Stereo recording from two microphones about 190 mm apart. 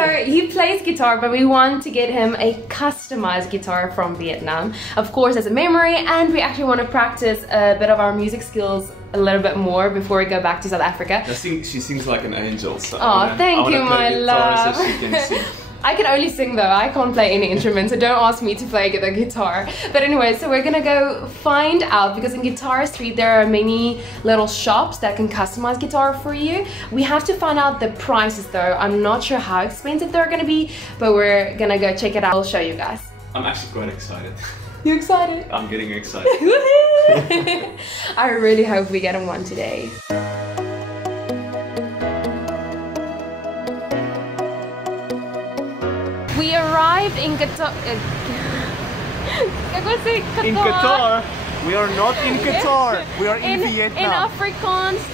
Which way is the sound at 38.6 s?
Centre (ahead or behind).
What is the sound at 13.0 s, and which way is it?
A woman's voice, 5° left (ahead or behind).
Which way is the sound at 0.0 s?
10° left (ahead or behind).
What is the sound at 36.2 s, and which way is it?
Speech, 35° left (ahead or behind).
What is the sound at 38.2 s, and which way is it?
A woman's voice, 20° left (ahead or behind).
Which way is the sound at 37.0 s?
35° left (ahead or behind).